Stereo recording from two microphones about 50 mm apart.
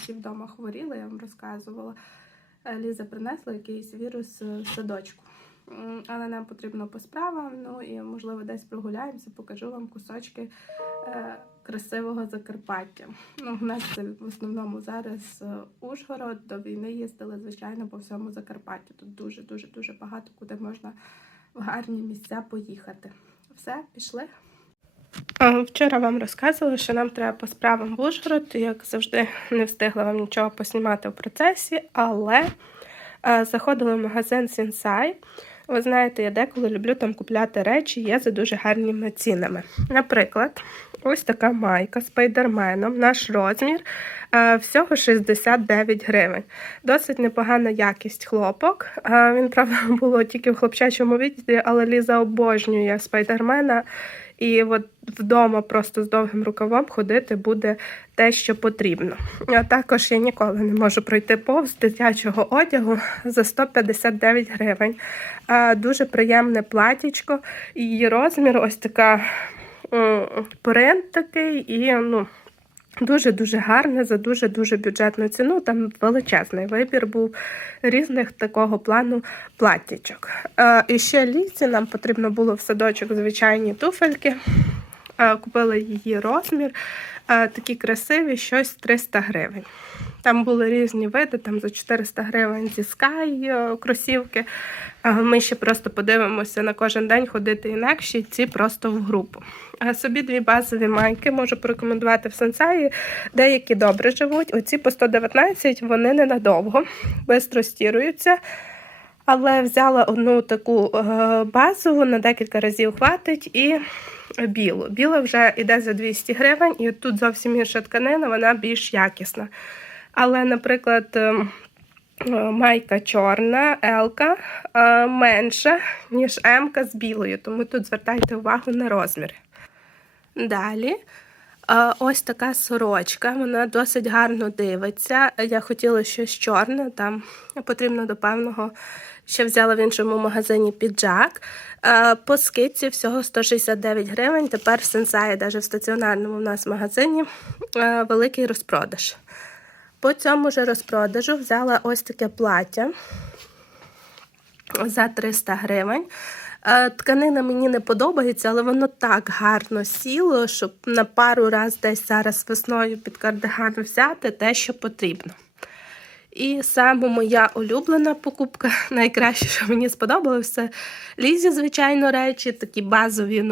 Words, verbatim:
Всі вдома хворіли, я вам розказувала. Ліза принесла якийсь вірус з садочку. Але нам потрібно по справам, ну і, можливо, десь прогуляємося, покажу вам кусочки е, красивого Закарпаття. Ну, у нас це в основному зараз Ужгород, до війни їздили, звичайно, по всьому Закарпаттю. Тут дуже-дуже-дуже багато, куди можна в гарні місця поїхати. Все, пішли. Вчора вам розказувала, що нам треба по справам в Ужгород. Як завжди, не встигла вам нічого поснімати в процесі, але е, заходила в магазин Сінсай. Ви знаєте, я деколи люблю там купляти речі, є за дуже гарними цінами. Наприклад, ось така майка з спайдерменом, наш розмір, е, всього шістдесят дев'ять гривень. Досить непогана якість хлопок. Е, він, правда, було тільки в хлопчачому відділі, але Ліза обожнює спайдермена. І от вдома просто з довгим рукавом ходити буде те, що потрібно. А також я ніколи не можу пройти повз дитячого одягу за сто п'ятдесят дев'ять гривень. Дуже приємне платічко. Її розмір ось така принт такий і ну, дуже-дуже гарне, за дуже-дуже бюджетну ціну. Там величезний вибір був різних такого плану платтячок. Е, і ще Лізі нам потрібно було в садочок звичайні туфельки. Е, купила її розмір. Е, такі красиві, щось триста гривень. Там були різні види, там за чотириста гривень зі Sky кросівки. Е, ми ще просто подивимося на кожен день ходити інакші, ці просто в групу. Собі дві базові майки можу порекомендувати в Сенсаї. Деякі добре живуть. Оці по сто дев'ятнадцять, вони ненадовго, швидко стіруються. Але взяла одну таку базову, на декілька разів хватить, і білу. Біла вже йде за двісті гривень, і тут зовсім інша тканина, вона більш якісна. Але, наприклад, майка чорна, Елка, менша, ніж Емка з білою, тому тут звертайте увагу на розміри. Далі, ось така сорочка, вона досить гарно дивиться. Я хотіла щось чорне, там потрібно до певного, ще взяла в іншому магазині піджак. По скидці всього сто шістдесят дев'ять гривень, тепер в Сенсаї, навіть в стаціонарному у нас магазині, великий розпродаж. По цьому ж розпродажу взяла ось таке плаття за триста гривень. Тканина мені не подобається, але воно так гарно сіло, щоб на пару раз десь зараз весною під кардиган взяти те, що потрібно. І саме моя улюблена покупка, найкраще, що мені сподобалося, Лізі, звичайно, речі, такі базові,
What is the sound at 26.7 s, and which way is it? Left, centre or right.
Speech, centre.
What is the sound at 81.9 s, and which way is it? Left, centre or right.
Speech, left.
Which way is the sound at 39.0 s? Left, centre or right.
Left.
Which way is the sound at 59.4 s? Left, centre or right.
Left.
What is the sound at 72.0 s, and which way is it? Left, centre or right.
Speech, left.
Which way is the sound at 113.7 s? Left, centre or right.
Left.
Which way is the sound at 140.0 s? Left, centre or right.
Left.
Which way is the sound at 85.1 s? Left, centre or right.
Left.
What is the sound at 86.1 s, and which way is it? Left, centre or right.
Speech, centre.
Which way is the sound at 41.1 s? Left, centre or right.
Left.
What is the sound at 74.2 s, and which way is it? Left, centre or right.
Speech, left.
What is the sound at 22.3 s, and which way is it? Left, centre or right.
Speech, left.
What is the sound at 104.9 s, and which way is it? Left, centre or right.
Speech, left.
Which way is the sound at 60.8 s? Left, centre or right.
Left.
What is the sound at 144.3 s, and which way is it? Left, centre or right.
A woman's voice, left.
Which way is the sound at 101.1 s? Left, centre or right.
Left.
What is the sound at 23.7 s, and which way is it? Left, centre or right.
Speech, left.